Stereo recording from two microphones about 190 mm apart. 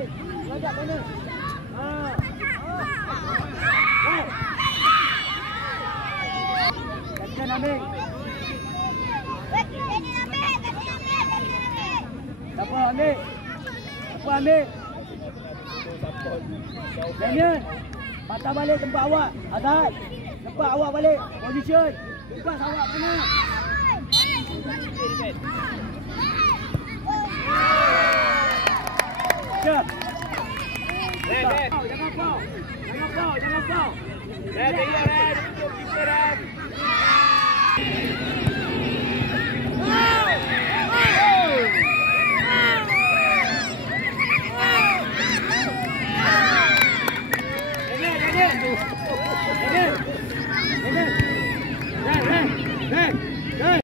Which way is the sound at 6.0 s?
40° right (ahead or behind).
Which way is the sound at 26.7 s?
35° right (ahead or behind).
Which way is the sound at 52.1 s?
65° right (ahead or behind).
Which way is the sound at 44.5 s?
25° right (ahead or behind).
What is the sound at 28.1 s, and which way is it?
Crowd, 35° right (ahead or behind).